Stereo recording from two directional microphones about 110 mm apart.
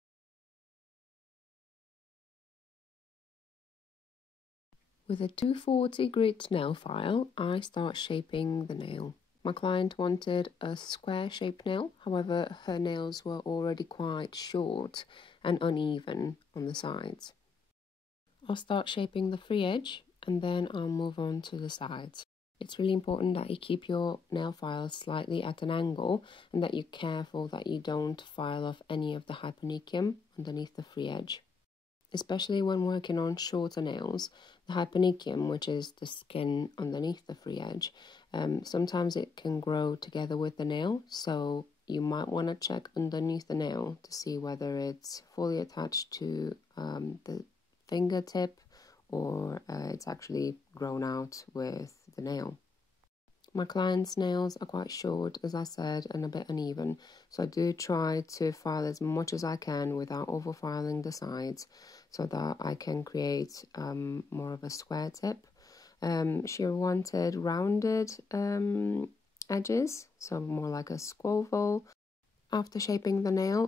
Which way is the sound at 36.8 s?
40° left (ahead or behind).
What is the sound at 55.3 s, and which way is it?
Speech, 35° left (ahead or behind).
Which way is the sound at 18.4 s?
45° left (ahead or behind).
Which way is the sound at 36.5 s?
40° left (ahead or behind).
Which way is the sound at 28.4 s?
50° left (ahead or behind).